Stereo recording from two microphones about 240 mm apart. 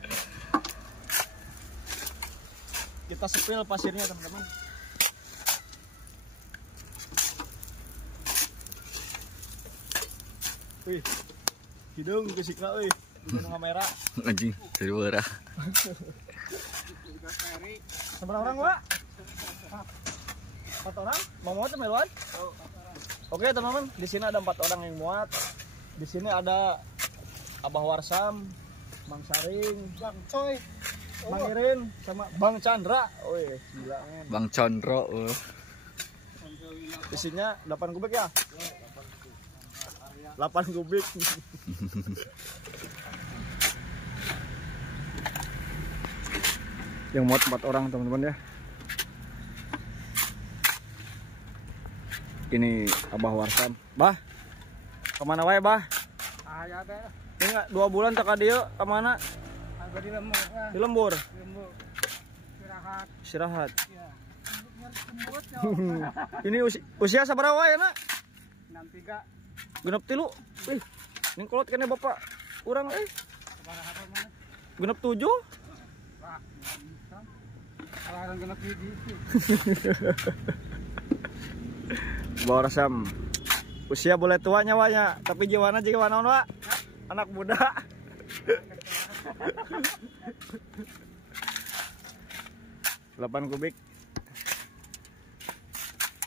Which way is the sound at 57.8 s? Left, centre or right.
Centre.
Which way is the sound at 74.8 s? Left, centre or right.
Right.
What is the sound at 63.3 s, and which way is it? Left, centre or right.
Speech, right.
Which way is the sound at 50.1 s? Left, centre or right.
Centre.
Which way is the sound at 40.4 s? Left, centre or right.
Centre.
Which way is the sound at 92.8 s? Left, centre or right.
Centre.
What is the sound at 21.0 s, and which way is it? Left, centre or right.
Speech, centre.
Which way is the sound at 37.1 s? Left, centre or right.
Centre.